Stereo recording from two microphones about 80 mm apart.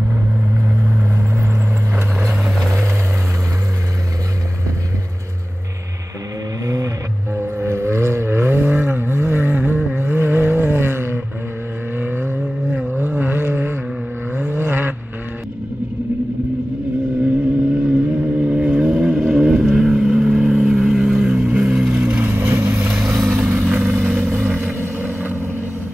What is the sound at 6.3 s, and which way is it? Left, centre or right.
Vehicle, right.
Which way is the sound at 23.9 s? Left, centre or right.
Centre.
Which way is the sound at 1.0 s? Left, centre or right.
Right.